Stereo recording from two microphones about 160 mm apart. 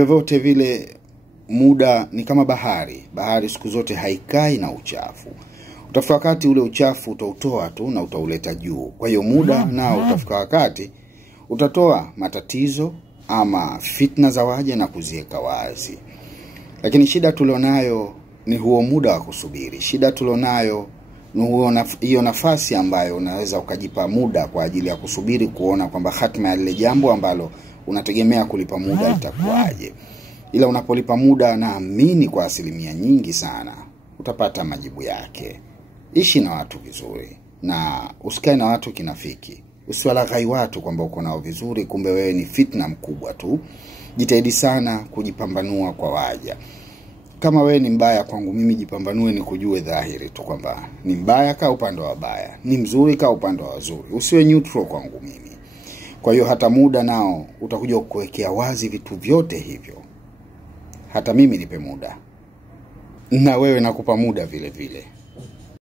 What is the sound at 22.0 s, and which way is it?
Speech, 15° left (ahead or behind).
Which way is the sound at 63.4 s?
15° left (ahead or behind).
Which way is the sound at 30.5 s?
15° left (ahead or behind).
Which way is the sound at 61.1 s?
15° left (ahead or behind).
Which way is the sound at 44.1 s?
15° left (ahead or behind).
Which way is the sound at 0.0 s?
20° left (ahead or behind).